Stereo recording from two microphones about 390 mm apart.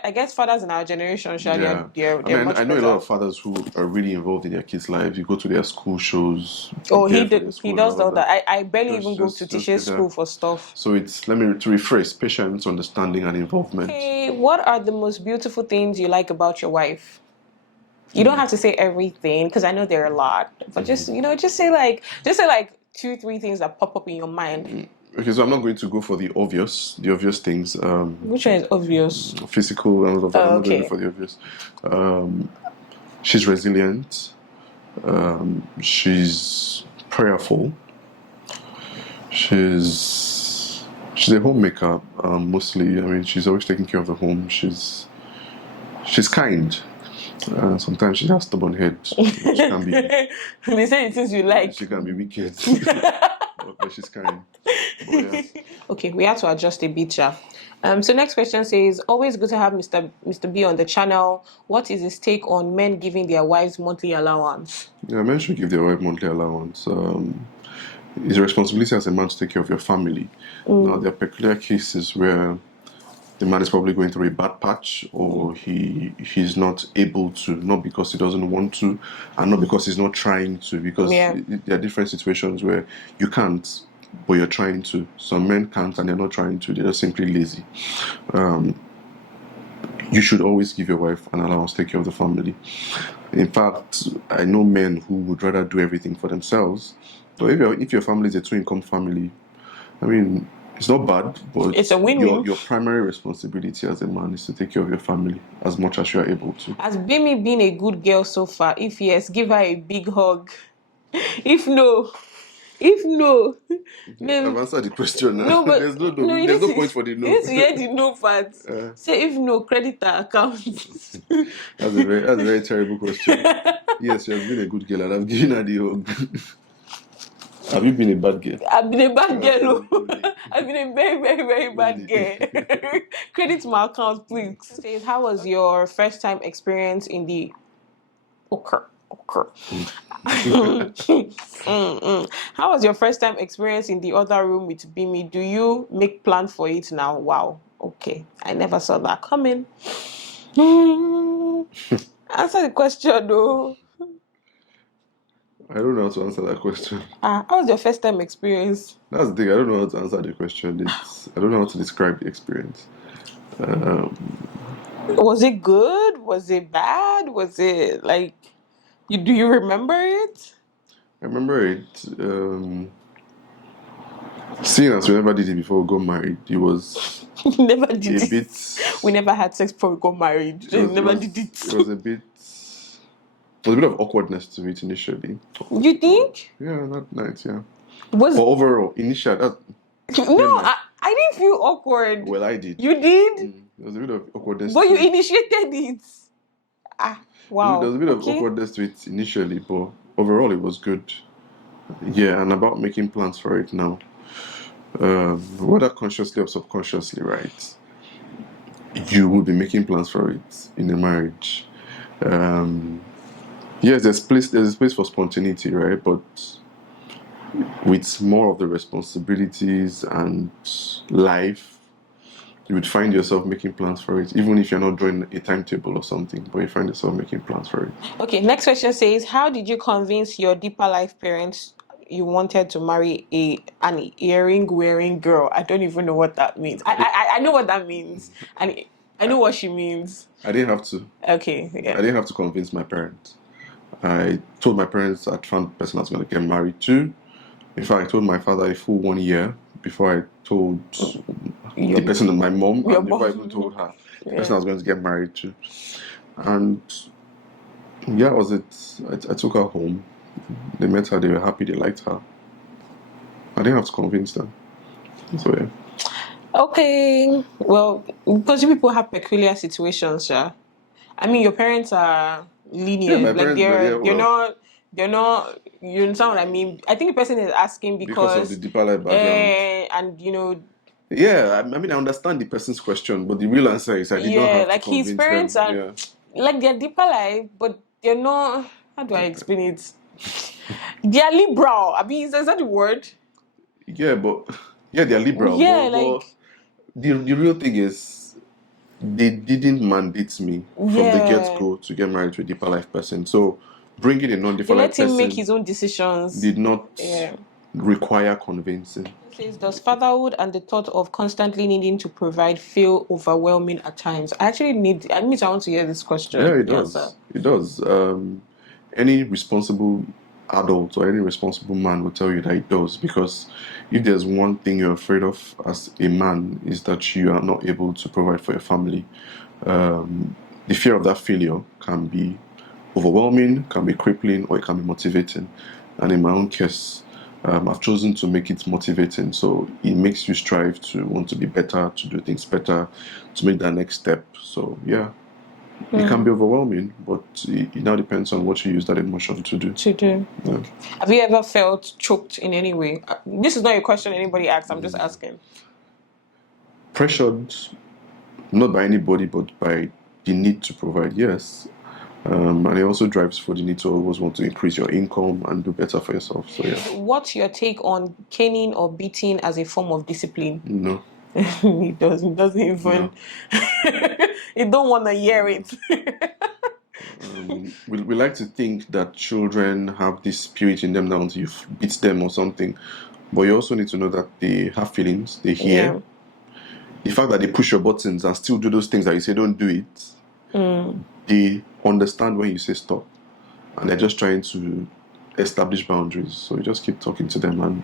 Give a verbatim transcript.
I guess fathers in our generation, sure, yeah. they're, they're, they're I, mean, much I know better. A lot of fathers who are really involved in their kids' lives. You go to their school shows. Oh, he did, he does all that. that. I, I barely just, even go just, to teachers' school for stuff. So it's, let me to rephrase, patience, understanding, and involvement. Okay, what are the most beautiful things you like about your wife? You don't have to say everything, because I know there are a lot. But mm-hmm. just, you know, just say like, just say like two, three things that pop up in your mind. Mm-hmm. Okay, so I'm not going to go for the obvious, the obvious things. Um, Which one is obvious? Physical and all of that. Oh, okay. I'm not going for the obvious. Um, she's resilient. Um, she's prayerful. She's she's a homemaker, um, mostly. I mean, she's always taking care of the home. She's she's kind. Uh, sometimes she has stubborn head. She can be. They say it things you like. She can be wicked. But she's kind. But yeah. Okay, we have to adjust a bit, yeah. Um, so next question says, always good to have Mister Mister B on the channel. What is his take on men giving their wives monthly allowance? Yeah, men should give their wife monthly allowance. Um, it's a responsibility as a man to take care of your family. Mm. Now, there are peculiar cases where the man is probably going through a bad patch, or he he's not able to, not because he doesn't want to, and not because he's not trying to, because yeah. there are different situations where you can't, but you're trying to. Some men can't and they're not trying to, they're just simply lazy. Um, you should always give your wife an allowance to take care of the family. In fact, I know men who would rather do everything for themselves. So if, you're, if your family is a two-income family, I mean, it's not bad, but it's a win-win. Your, your primary responsibility as a man is to take care of your family as much as you are able to. Has Bimi been a good girl so far? If yes, give her a big hug. If no, if no, then, I've answered the question now. No, but there's no, no, no there's no to, point for the no. Yes, you hear the no part. Uh, Say if no, credit her account. That's a very, that's a very terrible question. Yes, you have been a good girl, and I've given her the hug. Have you been a bad girl? I've been a bad girl. Oh. I've been a very, very, very bad girl. Credit my account, please. Says, how was your first time experience in the okay? Okay. mm, mm. How was your first time experience in the other room with Bimi? Do you make plan for it now? Wow. Okay. I never saw that coming. Answer the question though. I don't know how to answer that question. Ah, how was your first time experience? That's the thing. I don't know how to answer the question. It's, I don't know how to describe the experience. Um, was it good? Was it bad? Was it like? You do you remember it? I remember it. Um, seeing as we never did it before we got married, it was. We never did a it. Bit, we never had sex before we got married. We never was, did it. It was a bit. There was a bit of awkwardness to it initially. You think? Yeah, that night, yeah. Was but overall, initially, that, no, I, I didn't feel awkward. Well, I did. You did? Mm, there was a bit of awkwardness. But you it. initiated it. Ah, wow. There was a bit of okay. awkwardness to it initially, but overall, it was good. Yeah, and about making plans for it now, um, whether consciously or subconsciously, right? You will be making plans for it in a marriage. Um, Yes, there's place. There's a space for spontaneity, right? But with more of the responsibilities and life, you would find yourself making plans for it, even if you're not drawing a timetable or something, but you find yourself making plans for it. Okay, next question says, how did you convince your deeper life parents you wanted to marry a an earring wearing girl? I don't even know what that means. I I, I know what that means. I I know what she means. I didn't have to. Okay. Yeah. I didn't have to convince my parents. I told my parents I found the person I was going to get married to. In fact, I told my father a full one year before I told your, the person, my mom, and before I even told her the yeah. person I was going to get married to. And yeah, was it? I, I took her home. They met her, they were happy, they liked her. I didn't have to convince them. So yeah. Okay, well, because you people have peculiar situations, yeah. I mean, your parents are lenient, yeah, like parents, they're yeah, well, they're not they're not. You understand what I mean? I think the person is asking because, because of the deeper life background, uh, and you know. Yeah, I mean, I understand the person's question, but the real answer is I did yeah, not have like to his parents them. are yeah. like they're deeper life, but they're not. How do I explain it? They're liberal. I mean, is that the word? Yeah, but yeah, they're liberal. Yeah, but, like. But The, the real thing is, they didn't mandate me from yeah. the get-go to get married to a deeper life person. So, bringing a non-deeper life person... Let him make his own decisions. ...did not yeah. require convincing. It says, does fatherhood and the thought of constantly needing to provide feel overwhelming at times? I actually need... I mean, I want to hear this question. Yeah, it does. Answer. It does. Um, any responsible adult or any responsible man will tell you that it does, because if there's one thing you're afraid of as a man is that you are not able to provide for your family. Um, the fear of that failure can be overwhelming, can be crippling, or it can be motivating. And in my own case, um, I've chosen to make it motivating. So it makes you strive to want to be better, to do things better, to make that next step. So yeah. Mm. It can be overwhelming, but it, it now depends on what you use that emotion to do. To do. Yeah. Have you ever felt choked in any way? This is not a question anybody asks, I'm just asking. Pressured, not by anybody, but by the need to provide, yes. Um, and it also drives for the need to always want to increase your income and do better for yourself. So yeah. What's your take on caning or beating as a form of discipline? No. He doesn't, doesn't even... No. You don't want to hear it. um, we, we like to think that children have this spirit in them that until you beat them or something. But you also need to know that they have feelings, they hear. Yeah. The fact that they push your buttons and still do those things that you say don't do it, mm. they understand when you say stop. And they're just trying to establish boundaries. So you just keep talking to them and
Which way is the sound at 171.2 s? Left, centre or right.
Right.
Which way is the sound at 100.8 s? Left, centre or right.
Right.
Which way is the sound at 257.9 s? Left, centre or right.
Right.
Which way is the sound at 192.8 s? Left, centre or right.
Left.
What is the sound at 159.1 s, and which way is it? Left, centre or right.
Speech, right.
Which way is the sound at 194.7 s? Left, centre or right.
Left.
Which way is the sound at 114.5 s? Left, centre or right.
Right.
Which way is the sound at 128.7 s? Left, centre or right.
Left.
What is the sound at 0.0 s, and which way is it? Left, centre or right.
Speech, left.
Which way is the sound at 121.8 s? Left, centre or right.
Right.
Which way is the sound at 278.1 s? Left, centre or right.
Right.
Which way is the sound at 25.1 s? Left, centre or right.
Right.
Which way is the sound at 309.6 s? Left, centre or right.
Left.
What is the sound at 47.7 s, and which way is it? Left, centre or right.
Speech, right.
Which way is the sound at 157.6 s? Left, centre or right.
Left.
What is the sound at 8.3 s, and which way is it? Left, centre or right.
Speech, left.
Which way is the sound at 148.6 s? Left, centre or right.
Left.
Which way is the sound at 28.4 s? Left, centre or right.
Left.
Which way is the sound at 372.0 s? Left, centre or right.
Left.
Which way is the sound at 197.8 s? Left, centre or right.
Right.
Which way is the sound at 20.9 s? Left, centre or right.
Left.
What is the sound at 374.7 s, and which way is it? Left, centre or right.
Speech, left.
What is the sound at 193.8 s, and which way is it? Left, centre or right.
Speech, right.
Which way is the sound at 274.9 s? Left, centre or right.
Left.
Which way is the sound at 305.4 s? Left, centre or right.
Left.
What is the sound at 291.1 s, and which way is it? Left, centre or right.
A woman's voice, left.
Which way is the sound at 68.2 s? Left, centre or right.
Right.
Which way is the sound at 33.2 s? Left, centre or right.
Right.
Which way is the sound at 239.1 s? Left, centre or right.
Left.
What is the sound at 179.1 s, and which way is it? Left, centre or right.
Speech, left.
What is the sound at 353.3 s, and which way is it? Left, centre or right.
Speech, left.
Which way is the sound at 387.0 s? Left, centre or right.
Right.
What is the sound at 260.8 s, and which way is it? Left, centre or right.
Speech, right.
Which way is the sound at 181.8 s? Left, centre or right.
Right.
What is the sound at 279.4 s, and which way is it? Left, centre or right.
Speech, left.